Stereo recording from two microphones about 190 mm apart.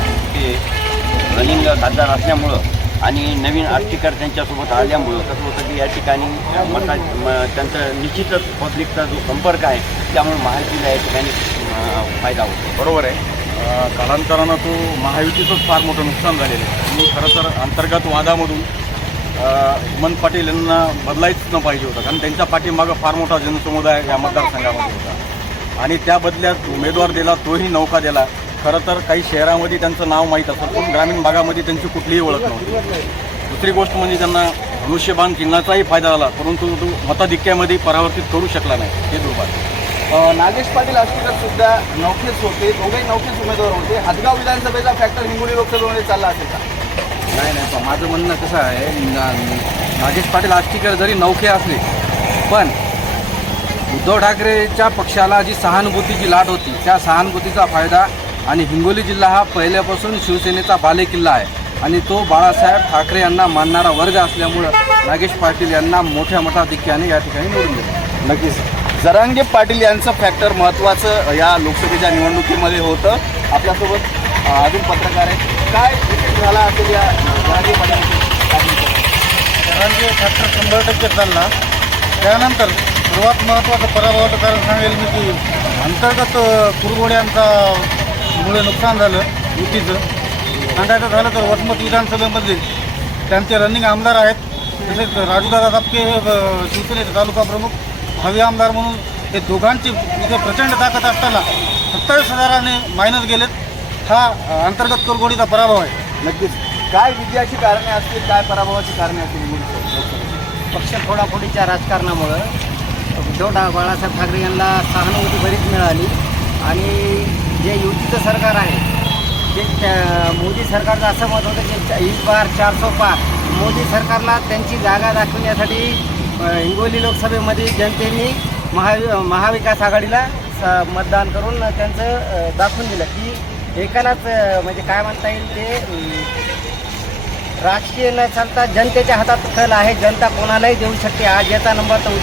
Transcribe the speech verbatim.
ते रनिंग खासदार असल्यामुळं आणि नवीन आर्टिकर त्यांच्यासोबत आल्यामुळं कसं होतं की या ठिकाणी मता त्यांचं निश्चितच पब्लिकचा जो संपर्क आहे त्यामुळे महायुतीला या ठिकाणी फायदा होतो. बरोबर आहे. कालांतरानं तो महायुतीचंच फार मोठं नुकसान झालेलं आहे. आणि खरं तर अंतर्गत वादामधून हेमंत पाटील यांना बदलायच न पाहिजे होतं, कारण त्यांच्या पाठीमागं फार मोठा जनसमुदाय या मतदारसंघामध्ये होता आणि त्या बदल्यात उमेदवार दिला तोही नौका दिला. खरं तर काही शहरामध्ये त्यांचं नाव माहीत असेल पण ग्रामीण भागामध्ये त्यांची कुठलीही ओळख नव्हती. दुसरी गोष्ट म्हणजे त्यांना धनुष्यबाण चिन्हाचाही फायदा झाला, परंतु तो मताधिक्यामध्ये परावर्तित करू शकला नाही, हे दुर्भाग्य. नागेश पाटील आष्टीकर सुद्धा नौकेच होते, दोघेही नौकेच उमेदवार होते. हदगाव विधानसभेचा फॅक्टर हिंगोली लोकसभेमध्ये चालला असेल का? नाही नाही, माझं म्हणणं कसं आहे, नागेश पाटील आष्टीकर जरी नौके असले पण उद्धव ठाकरेच्या पक्षाला जी सहानुभूतीची लाट होती त्या सहानुभूतीचा फायदा, आणि हिंगोली जिल्हा हा पहिल्यापासून शिवसेनेचा बालेकिल्ला आहे आणि तो बाळासाहेब ठाकरे यांना मानणारा वर्ग असल्यामुळं नागेश पाटील यांना मोठ्या मताधिक्याने या ठिकाणी निवडून दिलं. नक्कीच जरांगे पाटील यांचं फॅक्टर महत्त्वाचं या लोकसभेच्या निवडणुकीमध्ये होतं. आपल्यासोबत अजून पत्रकार आहेत. काय इफेक्ट झाला असेल या जरांगे पाटील? जरांगे फॅक्टर शंभर टक्के चालला. त्यानंतर सर्वात महत्त्वाचं पराभवाचं कारण सांगेल मी की अंतर्गत कुरघोड्यांचा मुळे नुकसान झालं युतीचं. सांगायचं झालं तर वसमत विधानसभेमध्ये त्यांचे रनिंग आमदार आहेत, तसेच राजूदादा दापके हे शिवसेनेचे तालुका प्रमुख भावी आमदार म्हणून हे दोघांची इथे प्रचंड ताकद असताना सत्तावीस हजाराने मायनस गेलेत. हा अंतर्गत कुरघोडीचा पराभव आहे. नक्कीच. काय विजयाची कारणे असतील, काय पराभवाची कारणे असतील? पक्ष फोडाफोडीच्या राजकारणामुळं उद्धव बाळासाहेब ठाकरे यांना सहानुभूती बरीच मिळाली आणि जे युतीचं सरकार आहे, जे मोदी सरकारचं असं मत होतं की इस बार चार सौ पार, मोदी सरकारला त्यांची जागा दाखवण्यासाठी हिंगोली लोकसभेमध्ये जनतेने महा महाविकास आघाडीला मतदान करून त्यांचं दाखवून दिलं की एकालाच म्हणजे काय म्हणता येईल ते राजकीय न चालता जनतेच्या हातात कल आहे, जनता कोणालाही देऊ शकते. आज याचा नंबर तर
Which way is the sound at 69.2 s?
Centre (ahead or behind).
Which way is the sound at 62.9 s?
5° left (ahead or behind).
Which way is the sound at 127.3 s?
Centre (ahead or behind).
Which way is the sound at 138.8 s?
Centre (ahead or behind).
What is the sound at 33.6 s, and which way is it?
Speech, centre (ahead or behind).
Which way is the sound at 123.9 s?
Centre (ahead or behind).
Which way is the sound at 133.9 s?
5° left (ahead or behind).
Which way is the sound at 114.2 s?
Centre (ahead or behind).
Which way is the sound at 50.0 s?
Centre (ahead or behind).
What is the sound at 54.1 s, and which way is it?
Speech, 5° left (ahead or behind).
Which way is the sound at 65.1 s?
15° left (ahead or behind).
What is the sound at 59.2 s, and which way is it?
Speech, 5° left (ahead or behind).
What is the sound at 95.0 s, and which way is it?
Speech, centre (ahead or behind).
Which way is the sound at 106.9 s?
15° right (ahead or behind).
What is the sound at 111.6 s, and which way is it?
Speech, centre (ahead or behind).